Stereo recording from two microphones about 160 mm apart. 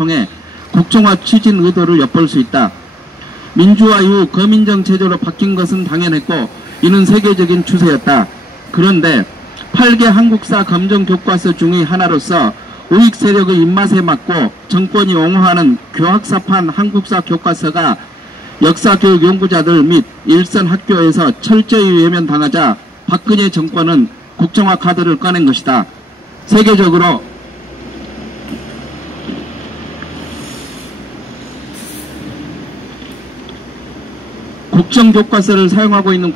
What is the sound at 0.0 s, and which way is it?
Speech, 25° right (ahead or behind).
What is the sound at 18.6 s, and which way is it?
A man's voice, 25° right (ahead or behind).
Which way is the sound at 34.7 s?
30° right (ahead or behind).